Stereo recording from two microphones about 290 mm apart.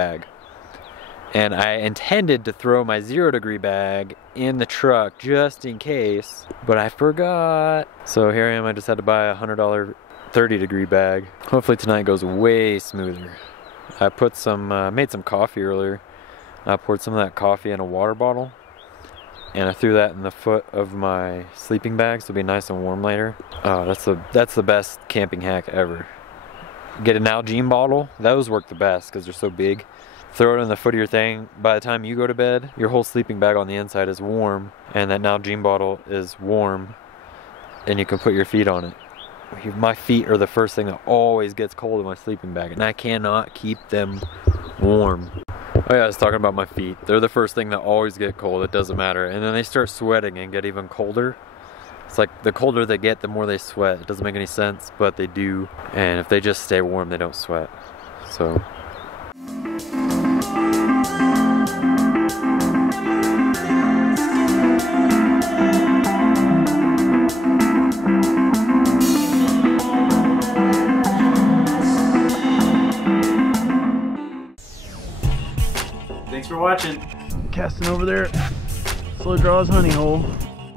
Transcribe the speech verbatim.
bag. And I intended to throw my zero degree bag in the truck just in case, but I forgot. So here I am, I just had to buy a one hundred dollar thirty degree bag. Hopefully tonight goes way smoother. I put some, uh, made some coffee earlier. I poured some of that coffee in a water bottle, and I threw that in the foot of my sleeping bag so it'll be nice and warm later. Oh, that's the, that's the best camping hack ever. Get an Nalgene bottle, those work the best because they're so big. Throw it in the foot of your thing. By the time you go to bed, your whole sleeping bag on the inside is warm, and that Nalgene bottle is warm, and you can put your feet on it. My feet are the first thing that always gets cold in my sleeping bag, and I cannot keep them warm. Oh yeah, I was talking about my feet. They're the first thing that always get cold, it doesn't matter. And then they start sweating and get even colder. It's like the colder they get, the more they sweat. It doesn't make any sense, but they do. And if they just stay warm, they don't sweat. So. Thanks for watching. Casting over there, Slow Draws Honey Hole.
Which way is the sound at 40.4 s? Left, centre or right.
Centre.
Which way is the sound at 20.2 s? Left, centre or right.
Centre.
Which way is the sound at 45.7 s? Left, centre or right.
Centre.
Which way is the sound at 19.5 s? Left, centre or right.
Centre.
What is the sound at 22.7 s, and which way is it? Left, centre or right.
Speech, left.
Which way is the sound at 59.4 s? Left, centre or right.
Centre.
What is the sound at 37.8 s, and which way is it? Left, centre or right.
Speech, centre.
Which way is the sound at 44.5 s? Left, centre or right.
Centre.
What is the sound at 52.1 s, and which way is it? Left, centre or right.
Speech, centre.